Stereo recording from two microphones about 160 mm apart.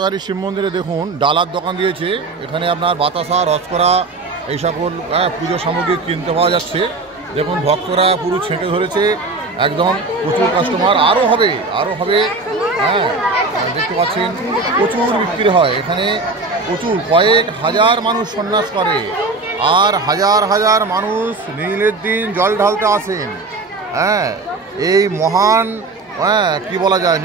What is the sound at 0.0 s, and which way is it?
A man's voice, 30° right (ahead or behind).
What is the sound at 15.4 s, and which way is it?
A man's voice, 30° right (ahead or behind).